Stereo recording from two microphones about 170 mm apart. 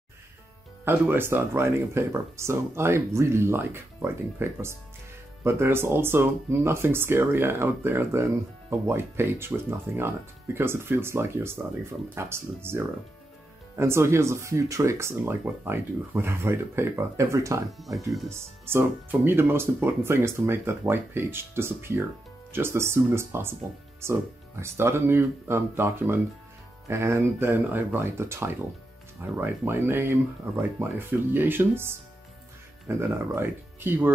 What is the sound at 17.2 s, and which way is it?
Speech, 20° right (ahead or behind).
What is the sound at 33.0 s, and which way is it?
Speech, 15° right (ahead or behind).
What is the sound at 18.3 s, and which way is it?
Speech, 15° right (ahead or behind).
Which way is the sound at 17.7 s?
Centre (ahead or behind).